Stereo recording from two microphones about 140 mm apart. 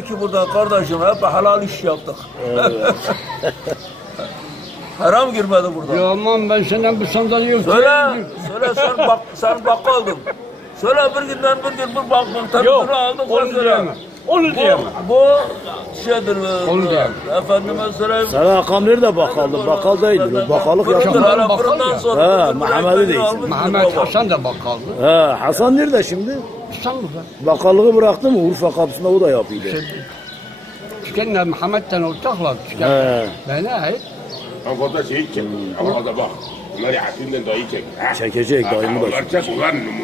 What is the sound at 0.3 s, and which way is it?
A man's voice, 20° right (ahead or behind).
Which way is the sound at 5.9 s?
25° right (ahead or behind).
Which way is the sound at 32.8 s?
10° right (ahead or behind).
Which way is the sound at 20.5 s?
20° right (ahead or behind).